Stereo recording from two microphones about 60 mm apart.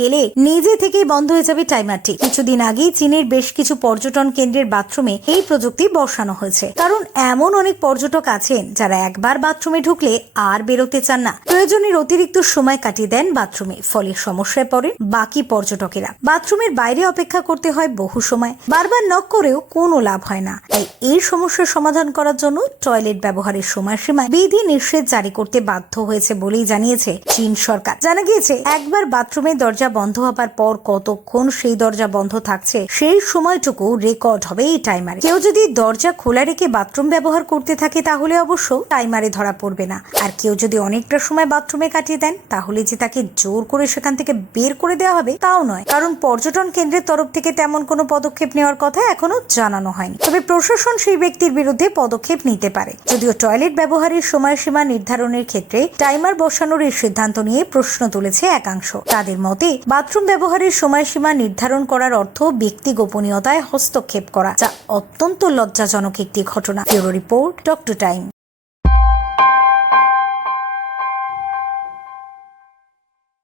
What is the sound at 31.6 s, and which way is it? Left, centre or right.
Speech, right.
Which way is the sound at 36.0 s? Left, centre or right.
Right.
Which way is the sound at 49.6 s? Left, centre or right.
Centre.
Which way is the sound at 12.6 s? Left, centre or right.
Right.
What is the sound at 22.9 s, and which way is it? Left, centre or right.
A woman's voice, right.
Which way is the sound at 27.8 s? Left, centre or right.
Right.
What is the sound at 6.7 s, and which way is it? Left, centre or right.
Speech, centre.